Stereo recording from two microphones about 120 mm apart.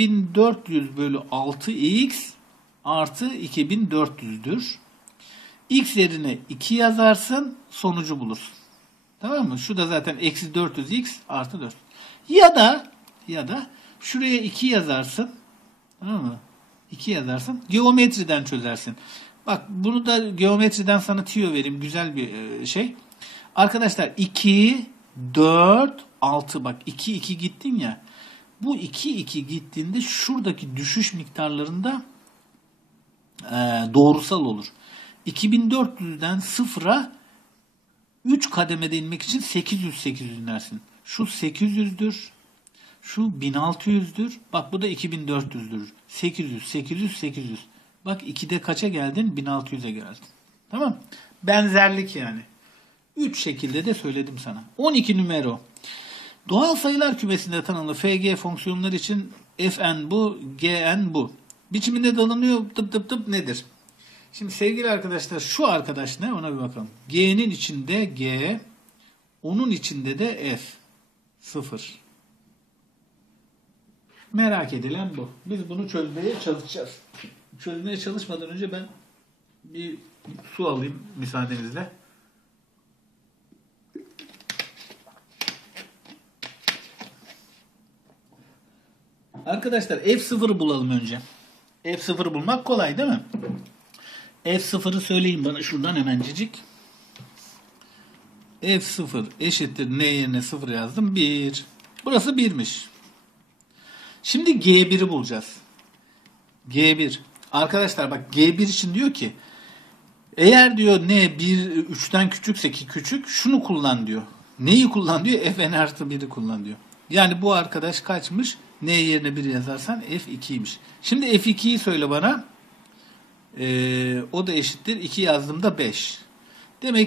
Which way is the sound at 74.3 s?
40° right (ahead or behind).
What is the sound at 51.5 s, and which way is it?
Speech, 25° right (ahead or behind).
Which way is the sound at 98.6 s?
45° right (ahead or behind).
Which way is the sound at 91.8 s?
5° right (ahead or behind).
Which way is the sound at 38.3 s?
45° right (ahead or behind).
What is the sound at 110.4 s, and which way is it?
A man's voice, 35° right (ahead or behind).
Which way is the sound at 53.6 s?
50° right (ahead or behind).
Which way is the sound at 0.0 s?
50° right (ahead or behind).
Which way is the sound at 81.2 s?
25° right (ahead or behind).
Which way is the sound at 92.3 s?
25° right (ahead or behind).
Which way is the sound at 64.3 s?
25° right (ahead or behind).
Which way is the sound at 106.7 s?
45° right (ahead or behind).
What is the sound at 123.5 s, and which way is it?
A man's voice, 45° right (ahead or behind).